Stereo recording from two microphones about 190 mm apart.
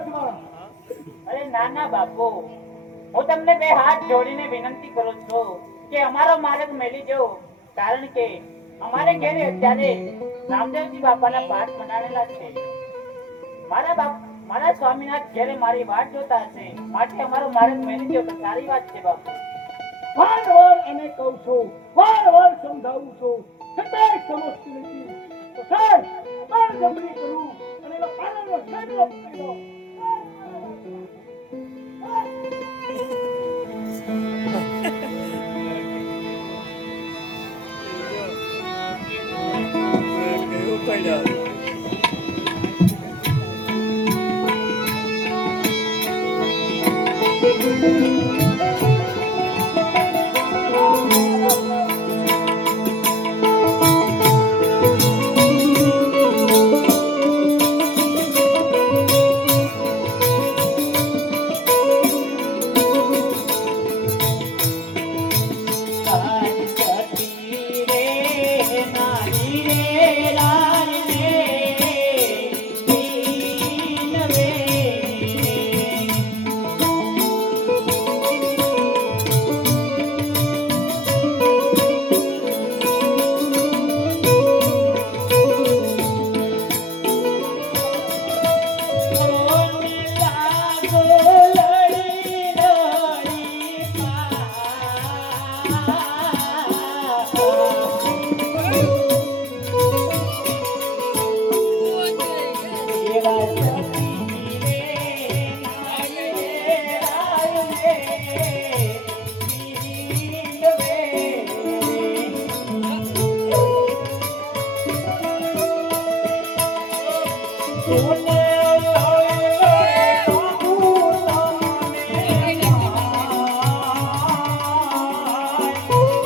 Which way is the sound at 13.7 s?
30° left (ahead or behind).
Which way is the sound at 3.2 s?
25° left (ahead or behind).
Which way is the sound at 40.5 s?
30° left (ahead or behind).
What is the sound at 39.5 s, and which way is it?
Music, 30° left (ahead or behind).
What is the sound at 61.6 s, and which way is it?
Music, 30° left (ahead or behind).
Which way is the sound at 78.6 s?
35° left (ahead or behind).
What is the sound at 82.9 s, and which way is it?
Music, 30° left (ahead or behind).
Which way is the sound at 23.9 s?
30° left (ahead or behind).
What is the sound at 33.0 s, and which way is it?
Music, 30° left (ahead or behind).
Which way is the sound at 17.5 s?
30° left (ahead or behind).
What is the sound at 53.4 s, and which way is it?
Music, 30° left (ahead or behind).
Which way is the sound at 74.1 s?
35° left (ahead or behind).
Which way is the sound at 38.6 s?
10° left (ahead or behind).